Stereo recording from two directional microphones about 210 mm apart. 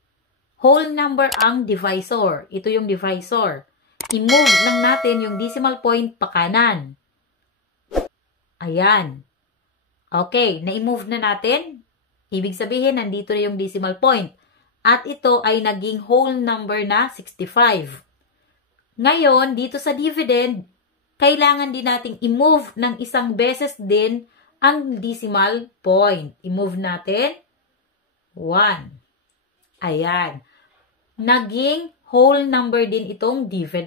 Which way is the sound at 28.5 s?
50° left (ahead or behind).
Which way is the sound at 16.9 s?
50° left (ahead or behind).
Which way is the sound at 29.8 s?
55° left (ahead or behind).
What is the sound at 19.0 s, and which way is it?
A woman's voice, 50° left (ahead or behind).